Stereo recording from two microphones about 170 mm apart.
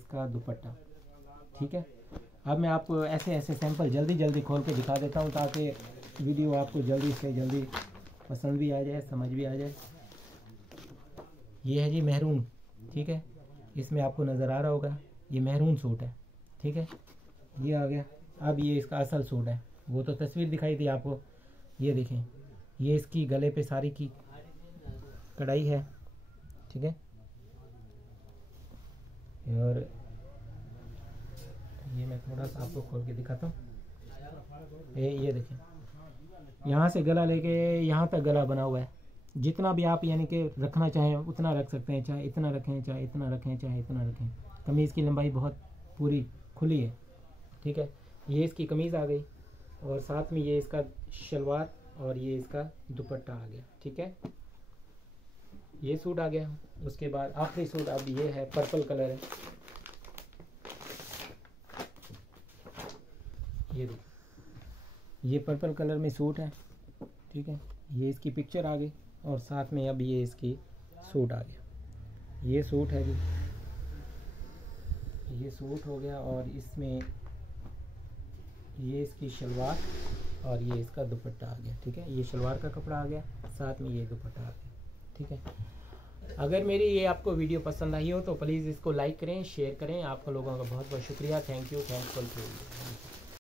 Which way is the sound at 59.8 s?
10° right (ahead or behind).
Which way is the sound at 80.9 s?
15° right (ahead or behind).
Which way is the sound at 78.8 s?
10° right (ahead or behind).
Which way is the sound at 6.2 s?
15° right (ahead or behind).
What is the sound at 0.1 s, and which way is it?
Speech, 10° right (ahead or behind).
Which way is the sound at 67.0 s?
10° right (ahead or behind).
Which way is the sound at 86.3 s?
10° right (ahead or behind).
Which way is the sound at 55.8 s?
5° right (ahead or behind).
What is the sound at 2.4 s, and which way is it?
Speech, centre (ahead or behind).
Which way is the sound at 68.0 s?
20° right (ahead or behind).